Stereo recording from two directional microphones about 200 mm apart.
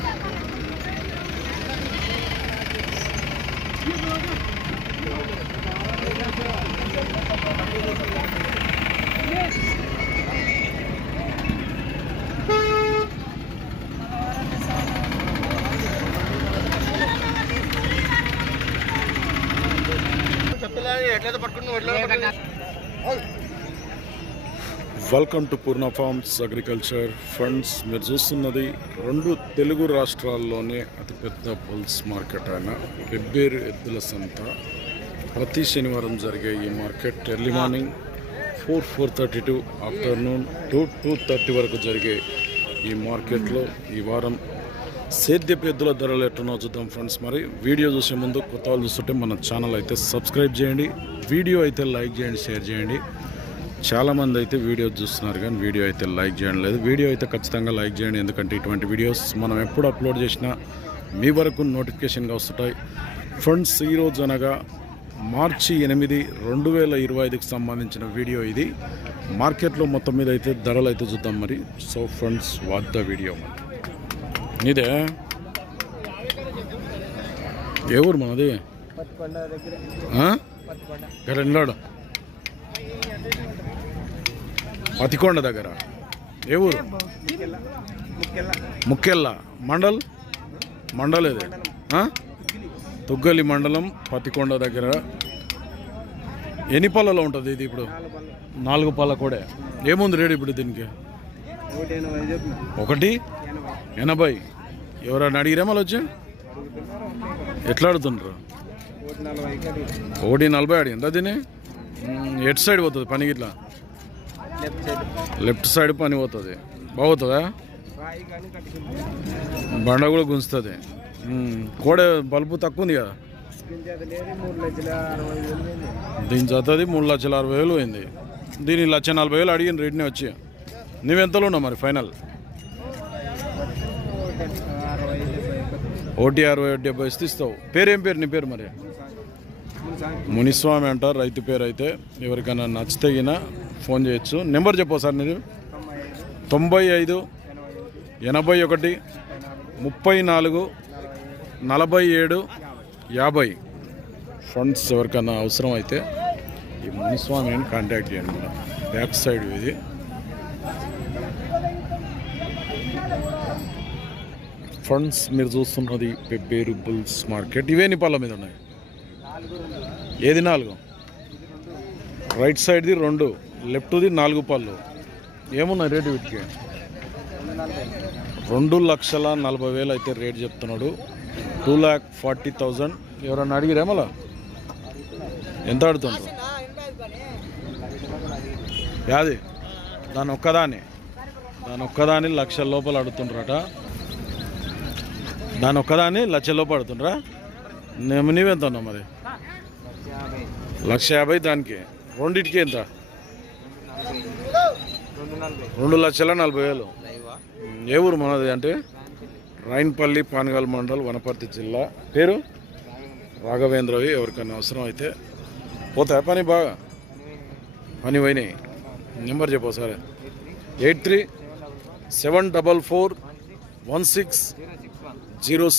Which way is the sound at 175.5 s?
15° right (ahead or behind).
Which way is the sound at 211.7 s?
5° right (ahead or behind).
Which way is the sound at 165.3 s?
Centre (ahead or behind).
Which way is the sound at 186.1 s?
55° right (ahead or behind).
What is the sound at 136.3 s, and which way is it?
Speech, 5° right (ahead or behind).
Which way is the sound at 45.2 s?
5° left (ahead or behind).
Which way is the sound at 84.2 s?
55° right (ahead or behind).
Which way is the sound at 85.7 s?
60° right (ahead or behind).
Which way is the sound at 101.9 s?
40° right (ahead or behind).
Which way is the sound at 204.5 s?
20° right (ahead or behind).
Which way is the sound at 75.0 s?
20° left (ahead or behind).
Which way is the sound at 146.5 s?
Centre (ahead or behind).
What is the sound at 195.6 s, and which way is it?
A man's voice, 5° left (ahead or behind).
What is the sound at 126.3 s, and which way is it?
A man's voice, 5° left (ahead or behind).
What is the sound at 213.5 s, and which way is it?
Speech, 5° left (ahead or behind).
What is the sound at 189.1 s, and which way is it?
A man's voice, 5° right (ahead or behind).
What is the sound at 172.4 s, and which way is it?
Speech, 5° right (ahead or behind).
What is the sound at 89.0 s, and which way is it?
A man's voice, centre (ahead or behind).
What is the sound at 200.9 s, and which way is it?
A man's voice, centre (ahead or behind).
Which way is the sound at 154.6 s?
40° left (ahead or behind).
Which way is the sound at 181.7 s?
5° right (ahead or behind).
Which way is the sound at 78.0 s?
60° left (ahead or behind).